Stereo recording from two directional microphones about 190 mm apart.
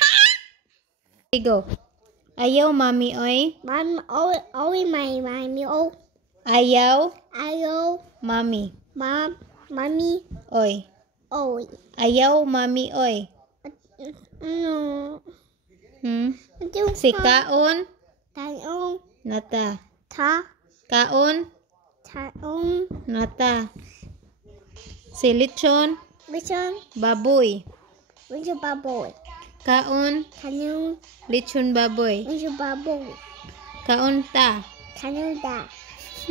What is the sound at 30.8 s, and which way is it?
Speech, 35° right (ahead or behind).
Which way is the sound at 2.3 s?
35° right (ahead or behind).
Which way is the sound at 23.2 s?
30° right (ahead or behind).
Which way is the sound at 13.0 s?
35° right (ahead or behind).